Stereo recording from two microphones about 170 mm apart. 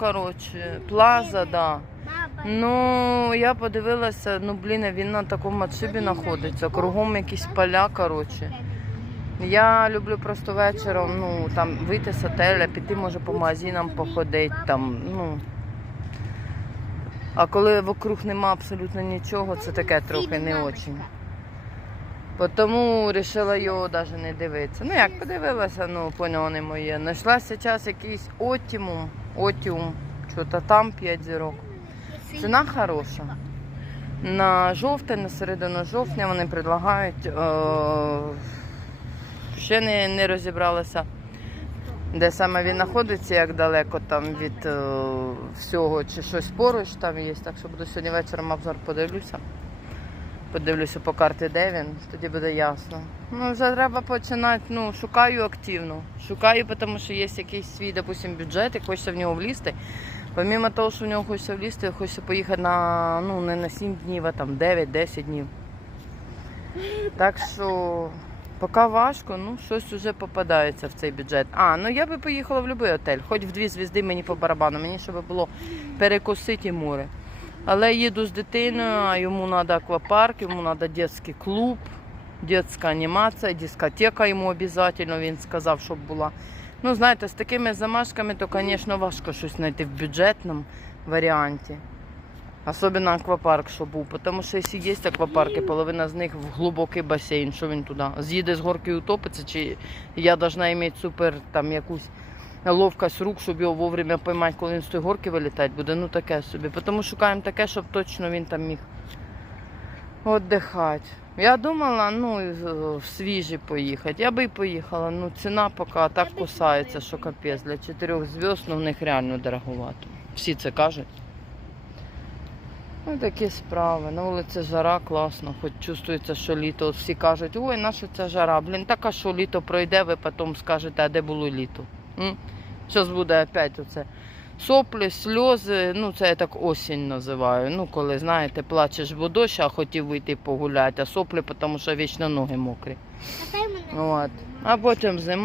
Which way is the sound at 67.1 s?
20° right (ahead or behind).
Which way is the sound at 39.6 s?
10° right (ahead or behind).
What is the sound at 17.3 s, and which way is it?
Speech, 15° right (ahead or behind).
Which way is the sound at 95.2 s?
Centre (ahead or behind).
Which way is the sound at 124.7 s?
10° right (ahead or behind).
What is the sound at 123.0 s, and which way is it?
Speech, 15° right (ahead or behind).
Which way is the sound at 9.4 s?
10° right (ahead or behind).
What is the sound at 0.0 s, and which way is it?
Speech, 10° right (ahead or behind).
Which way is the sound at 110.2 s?
15° right (ahead or behind).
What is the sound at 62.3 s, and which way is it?
Speech, 10° right (ahead or behind).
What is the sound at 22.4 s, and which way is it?
Speech, 15° right (ahead or behind).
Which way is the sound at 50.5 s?
10° right (ahead or behind).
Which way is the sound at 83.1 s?
15° right (ahead or behind).